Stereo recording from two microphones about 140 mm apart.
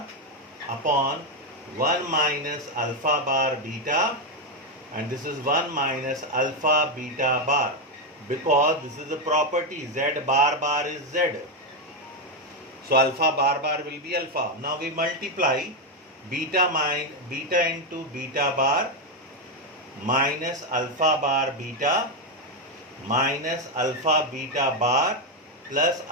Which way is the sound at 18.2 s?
80° right.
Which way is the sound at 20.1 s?
75° right (ahead or behind).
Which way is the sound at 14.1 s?
90° right.